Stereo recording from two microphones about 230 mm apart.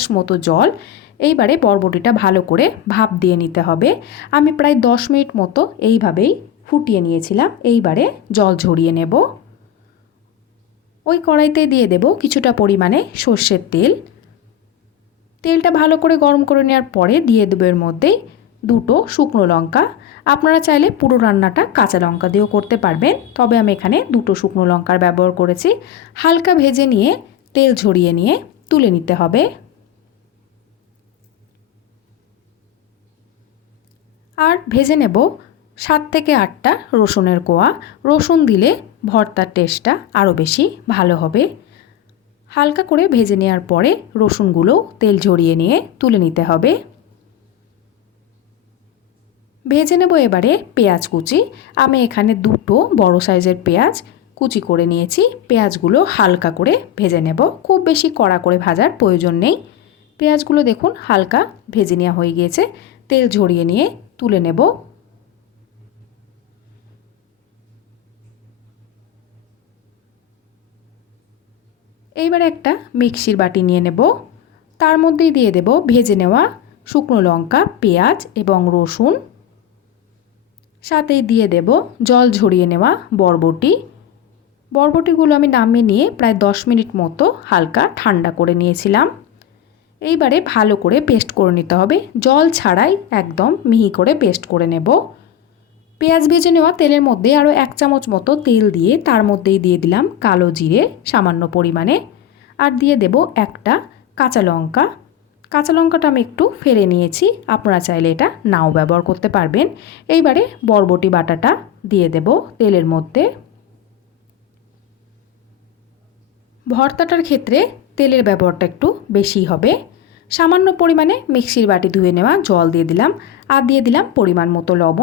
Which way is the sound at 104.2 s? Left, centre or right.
Left.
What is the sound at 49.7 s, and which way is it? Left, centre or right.
A woman's voice, left.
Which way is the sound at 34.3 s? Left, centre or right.
Left.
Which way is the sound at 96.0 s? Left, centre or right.
Left.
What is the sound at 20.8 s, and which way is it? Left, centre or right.
A woman's voice, left.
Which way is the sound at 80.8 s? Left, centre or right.
Left.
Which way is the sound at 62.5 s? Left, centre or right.
Left.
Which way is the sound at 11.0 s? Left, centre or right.
Left.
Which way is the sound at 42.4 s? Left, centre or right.
Left.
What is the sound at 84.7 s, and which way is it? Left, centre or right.
A woman's voice, left.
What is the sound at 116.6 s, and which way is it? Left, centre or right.
Speech, left.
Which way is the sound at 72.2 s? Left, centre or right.
Left.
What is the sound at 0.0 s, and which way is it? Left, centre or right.
Speech, left.